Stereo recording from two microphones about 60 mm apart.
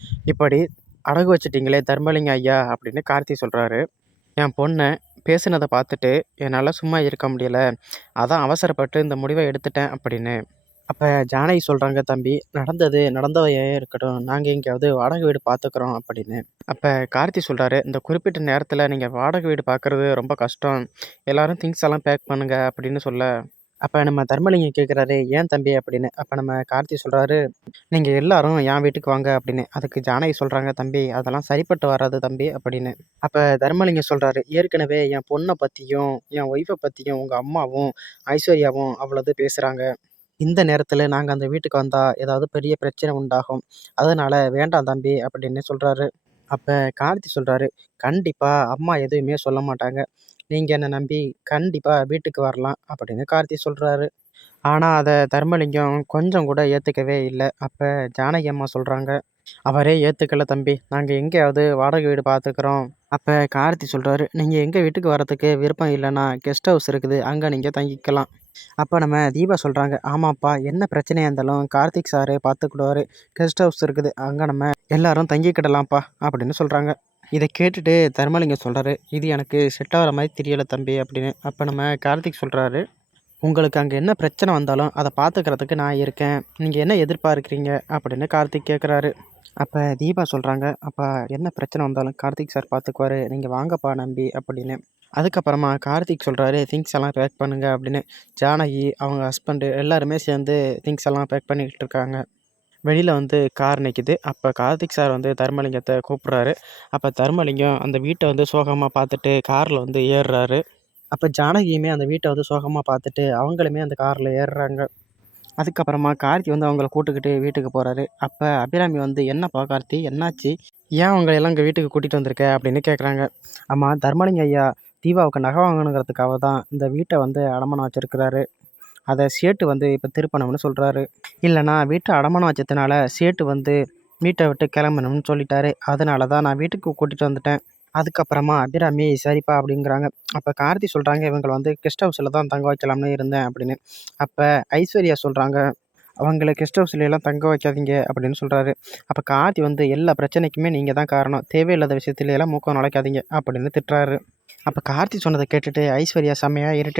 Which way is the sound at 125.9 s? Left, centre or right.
Centre.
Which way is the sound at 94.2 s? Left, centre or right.
Right.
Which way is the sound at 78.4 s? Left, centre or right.
Left.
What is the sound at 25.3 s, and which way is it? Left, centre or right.
Speech, right.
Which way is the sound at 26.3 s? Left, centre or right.
Right.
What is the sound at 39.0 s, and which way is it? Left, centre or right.
Speech, right.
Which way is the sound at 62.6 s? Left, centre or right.
Centre.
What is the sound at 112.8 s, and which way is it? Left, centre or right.
Speech, right.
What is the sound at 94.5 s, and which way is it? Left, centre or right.
Speech, right.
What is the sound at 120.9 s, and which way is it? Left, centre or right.
Speech, right.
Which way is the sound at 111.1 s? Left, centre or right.
Right.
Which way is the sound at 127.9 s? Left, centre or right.
Right.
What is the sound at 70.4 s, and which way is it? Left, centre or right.
Speech, right.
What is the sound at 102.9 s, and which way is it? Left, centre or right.
Speech, right.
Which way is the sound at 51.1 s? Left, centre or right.
Right.